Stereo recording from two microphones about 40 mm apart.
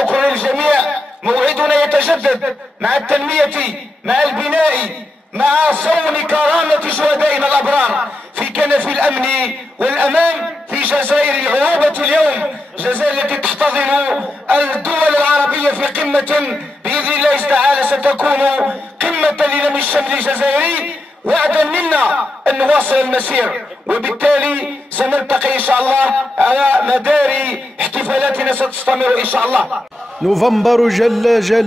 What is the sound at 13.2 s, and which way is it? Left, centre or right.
A man's voice, right.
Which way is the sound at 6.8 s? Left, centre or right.
Right.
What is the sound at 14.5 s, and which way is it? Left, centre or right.
A man's voice, right.